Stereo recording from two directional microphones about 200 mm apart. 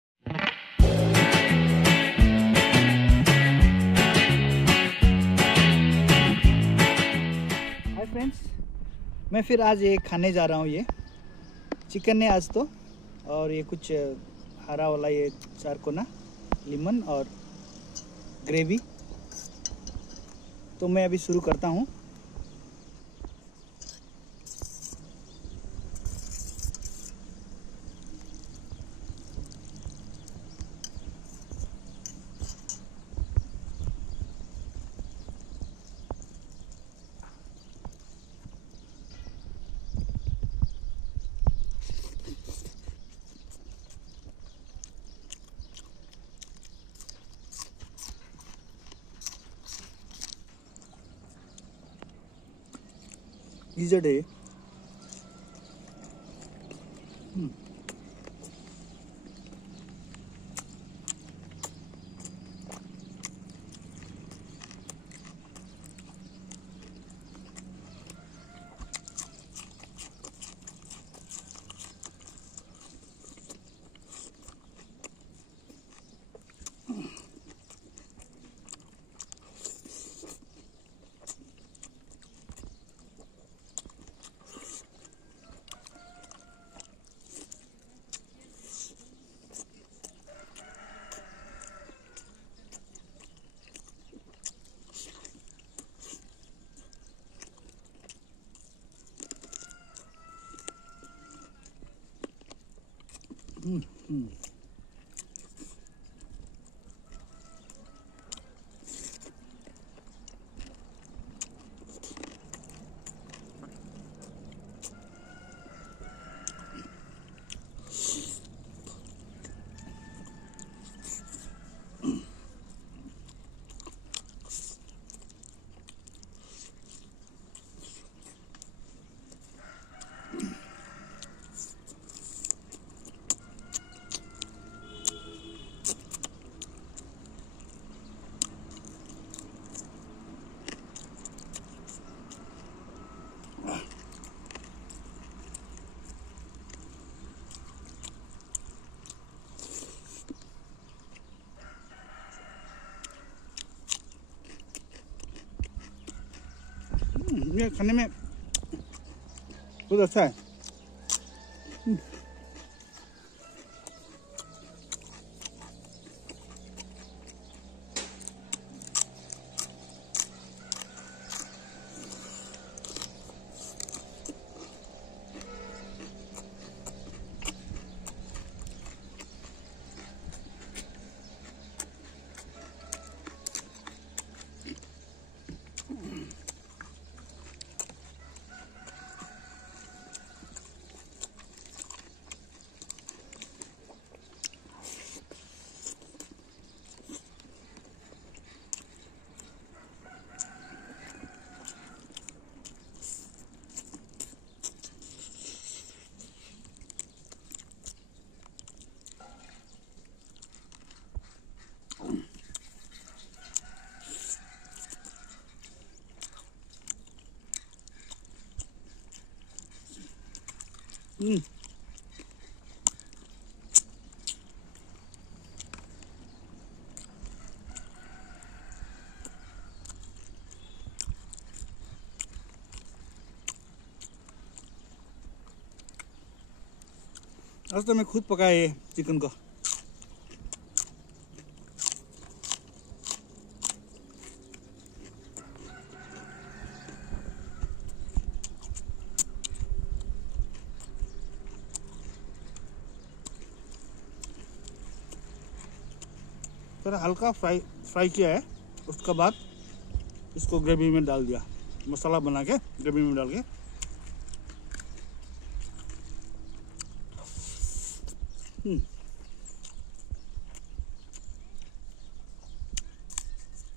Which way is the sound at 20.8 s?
10° left (ahead or behind).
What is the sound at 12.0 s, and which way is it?
Speech, 15° left (ahead or behind).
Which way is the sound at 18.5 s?
15° left (ahead or behind).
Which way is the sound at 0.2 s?
Centre (ahead or behind).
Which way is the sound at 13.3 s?
15° left (ahead or behind).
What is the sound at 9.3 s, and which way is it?
Speech, 15° left (ahead or behind).